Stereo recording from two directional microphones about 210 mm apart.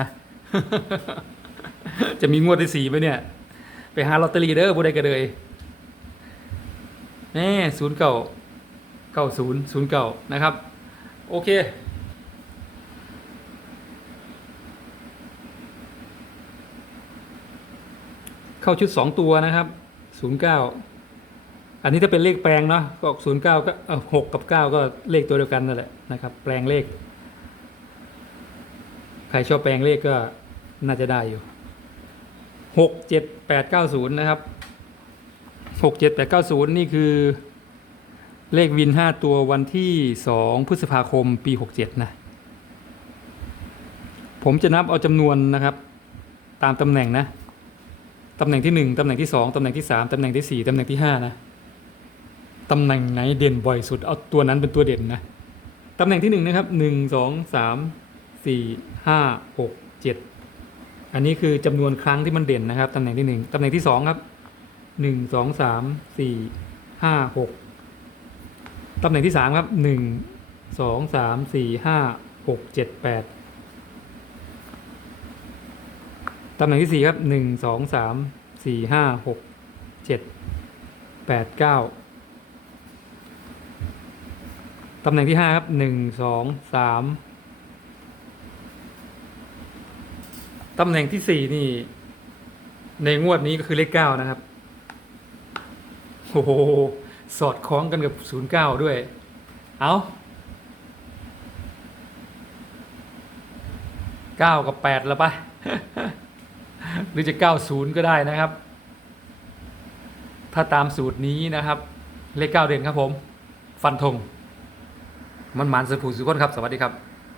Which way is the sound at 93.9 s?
10° left (ahead or behind).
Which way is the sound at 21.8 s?
30° left (ahead or behind).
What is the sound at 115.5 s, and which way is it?
A man's voice, centre (ahead or behind).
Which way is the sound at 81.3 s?
30° left (ahead or behind).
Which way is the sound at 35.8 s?
50° left (ahead or behind).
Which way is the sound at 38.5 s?
40° left (ahead or behind).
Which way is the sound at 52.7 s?
30° left (ahead or behind).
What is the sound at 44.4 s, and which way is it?
Speech, 40° left (ahead or behind).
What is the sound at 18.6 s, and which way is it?
A man's voice, 30° left (ahead or behind).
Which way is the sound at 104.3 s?
Centre (ahead or behind).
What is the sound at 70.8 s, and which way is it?
Speech, 35° left (ahead or behind).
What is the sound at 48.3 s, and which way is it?
Speech, 40° left (ahead or behind).